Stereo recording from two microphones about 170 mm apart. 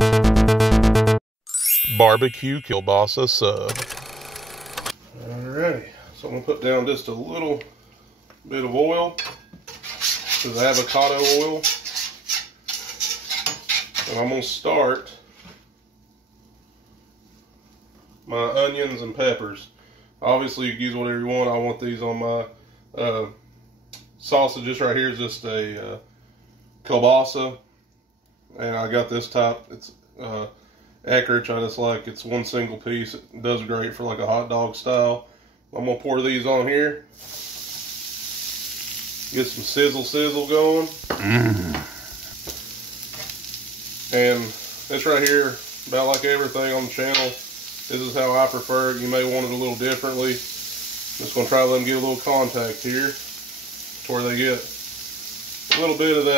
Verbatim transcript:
Barbecue kielbasa sub. Alrighty, so I'm gonna put down just a little bit of oil. This is avocado oil. And I'm gonna start my onions and peppers. Obviously you can use whatever you want. I want these on my uh, sausages right here. Is just a uh, kielbasa, and I got this type. It's uh, Eckrich. I just like it's one single piece. It does great for like a hot dog style. I'm gonna pour these on here. Get some sizzle sizzle going. Mm. And this right here, about like everything on the channel, this is how I prefer it. You may want it a little differently. Just gonna try to let them get a little contact here to where they get a little bit of that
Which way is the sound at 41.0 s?
10° right (ahead or behind).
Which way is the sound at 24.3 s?
35° right (ahead or behind).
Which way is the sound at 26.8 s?
35° right (ahead or behind).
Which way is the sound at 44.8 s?
35° right (ahead or behind).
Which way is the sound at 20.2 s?
35° right (ahead or behind).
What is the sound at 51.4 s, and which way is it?
Speech, 35° right (ahead or behind).